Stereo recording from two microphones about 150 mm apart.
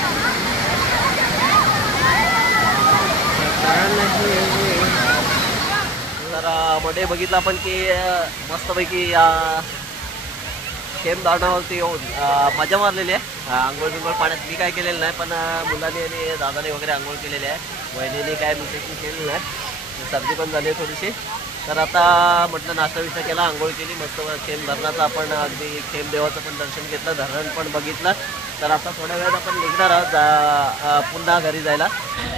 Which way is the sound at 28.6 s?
10° right (ahead or behind).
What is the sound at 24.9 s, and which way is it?
Speech, 20° right (ahead or behind).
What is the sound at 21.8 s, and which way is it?
Speech, centre (ahead or behind).